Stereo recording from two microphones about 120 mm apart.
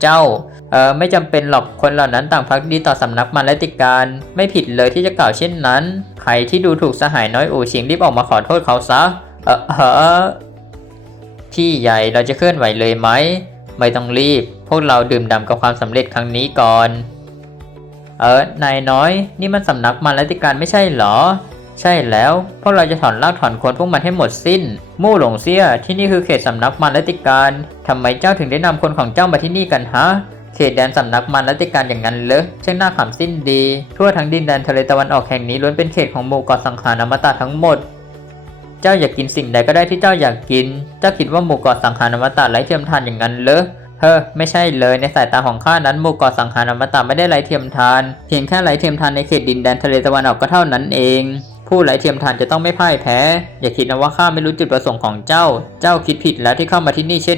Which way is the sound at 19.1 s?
10° left (ahead or behind).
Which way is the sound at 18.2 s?
15° left (ahead or behind).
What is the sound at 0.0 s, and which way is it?
Speech, 10° left (ahead or behind).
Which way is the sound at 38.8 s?
15° left (ahead or behind).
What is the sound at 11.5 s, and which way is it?
Speech, 10° left (ahead or behind).